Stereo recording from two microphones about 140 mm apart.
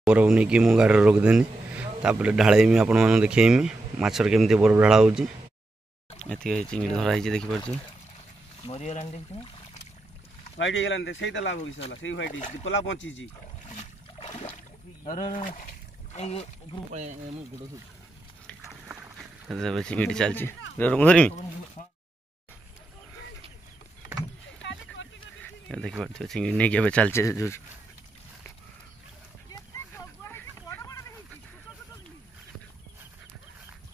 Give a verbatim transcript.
बरफ नहीं कि मु गाड़ी रोकदेनी तापर ढाड़ेमी आपण मान देखेमी माछर केमती बरफ ढाड़ा होची एति चिंगड़ी धरा हिची देखि परछु मरि गेलान देखि ना व्हाइट गेलान दे सेही त लाभ होई सला सेही व्हाइट दीपला पहुंची जी अरे ए ऊपर पळे मु गुडो सु अरे चिंगड़ी चलची रे मु धरिमी देखि परछु चिंगड़ी ने के चलचे जो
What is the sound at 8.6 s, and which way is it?
Speech, 50° left (ahead or behind).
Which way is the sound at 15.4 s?
70° left (ahead or behind).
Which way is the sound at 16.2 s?
50° left (ahead or behind).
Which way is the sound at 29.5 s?
20° left (ahead or behind).